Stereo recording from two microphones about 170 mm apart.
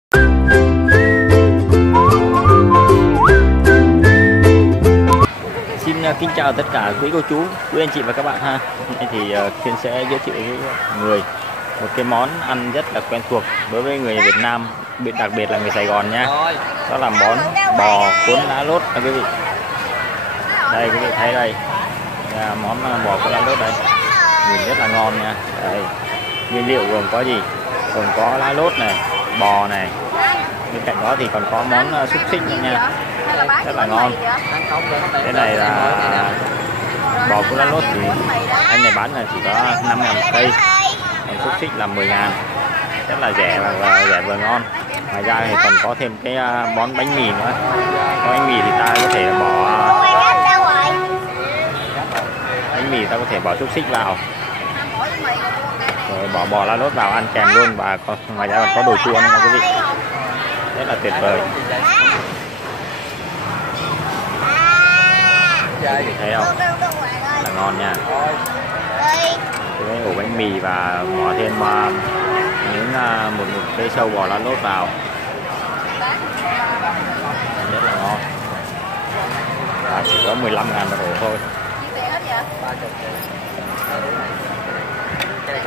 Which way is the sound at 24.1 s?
45° left (ahead or behind).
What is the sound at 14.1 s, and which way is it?
Speech, 45° right (ahead or behind).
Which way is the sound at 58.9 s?
40° right (ahead or behind).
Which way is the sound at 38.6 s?
35° right (ahead or behind).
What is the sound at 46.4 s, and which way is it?
Speech, centre (ahead or behind).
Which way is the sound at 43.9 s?
25° right (ahead or behind).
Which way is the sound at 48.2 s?
Centre (ahead or behind).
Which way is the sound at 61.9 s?
40° right (ahead or behind).